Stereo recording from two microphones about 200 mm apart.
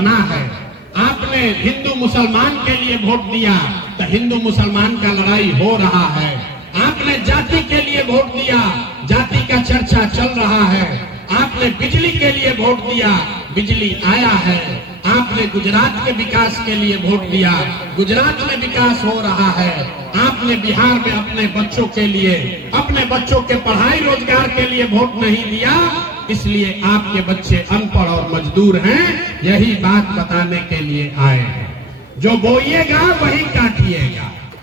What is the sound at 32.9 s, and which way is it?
Speech, 55° right (ahead or behind).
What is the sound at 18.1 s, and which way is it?
A man's voice, 55° right (ahead or behind).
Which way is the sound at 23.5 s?
50° right (ahead or behind).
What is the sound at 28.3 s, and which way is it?
A man's voice, 50° right (ahead or behind).